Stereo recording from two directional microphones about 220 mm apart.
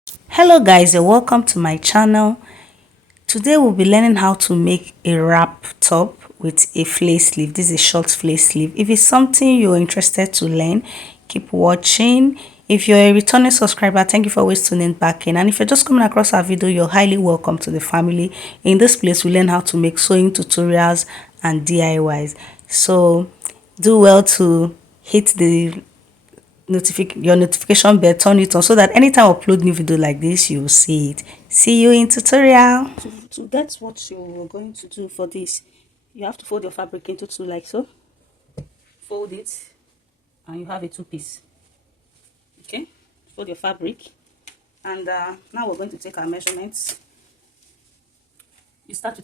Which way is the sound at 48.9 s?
5° right (ahead or behind).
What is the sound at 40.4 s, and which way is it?
Speech, centre (ahead or behind).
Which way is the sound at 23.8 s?
10° right (ahead or behind).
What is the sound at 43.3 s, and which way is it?
Speech, 40° left (ahead or behind).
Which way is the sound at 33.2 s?
35° left (ahead or behind).